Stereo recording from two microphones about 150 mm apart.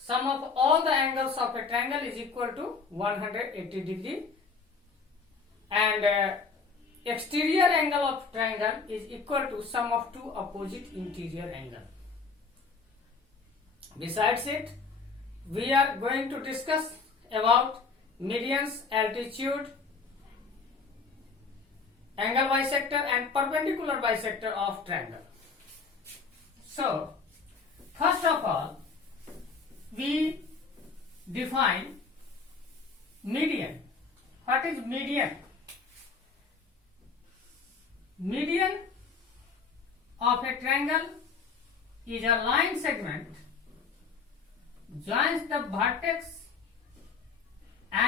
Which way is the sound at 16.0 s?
35° right (ahead or behind).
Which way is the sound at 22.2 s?
40° right (ahead or behind).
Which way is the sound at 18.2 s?
35° right (ahead or behind).